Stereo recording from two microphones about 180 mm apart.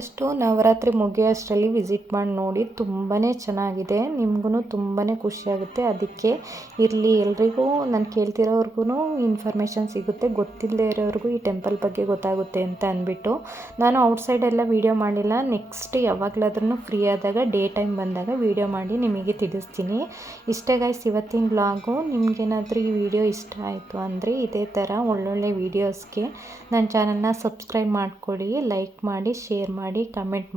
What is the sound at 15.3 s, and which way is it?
Speech, 15° right (ahead or behind).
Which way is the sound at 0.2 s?
15° right (ahead or behind).